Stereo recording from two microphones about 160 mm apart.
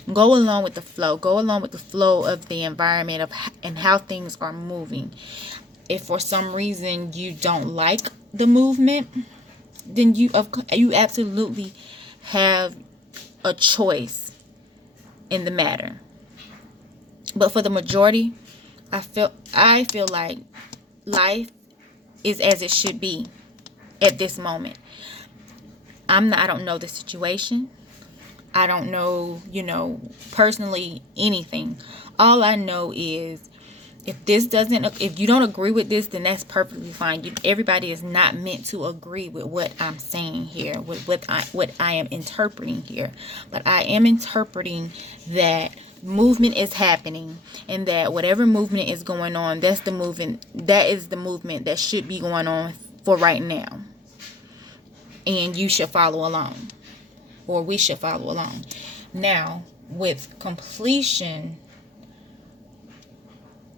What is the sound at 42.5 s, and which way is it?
Speech, 30° right (ahead or behind).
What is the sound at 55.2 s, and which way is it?
A woman's voice, 30° right (ahead or behind).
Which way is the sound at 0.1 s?
35° right (ahead or behind).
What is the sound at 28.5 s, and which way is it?
A woman's voice, 45° right (ahead or behind).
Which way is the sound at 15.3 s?
30° right (ahead or behind).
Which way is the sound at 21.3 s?
40° right (ahead or behind).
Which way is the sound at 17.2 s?
30° right (ahead or behind).